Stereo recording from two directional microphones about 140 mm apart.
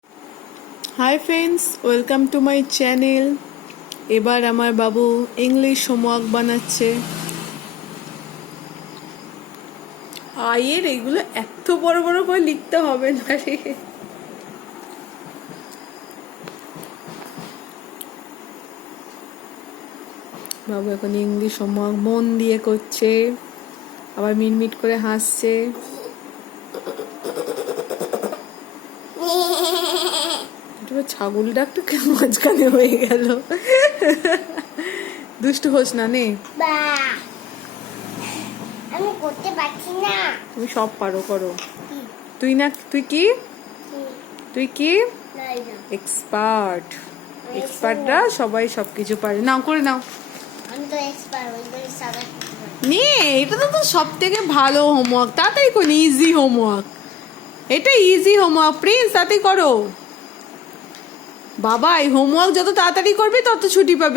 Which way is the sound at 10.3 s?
30° left (ahead or behind).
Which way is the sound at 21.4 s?
40° left (ahead or behind).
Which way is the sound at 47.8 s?
15° left (ahead or behind).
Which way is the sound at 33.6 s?
20° left (ahead or behind).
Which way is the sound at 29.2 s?
5° left (ahead or behind).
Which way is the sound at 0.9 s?
60° left (ahead or behind).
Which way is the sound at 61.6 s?
15° left (ahead or behind).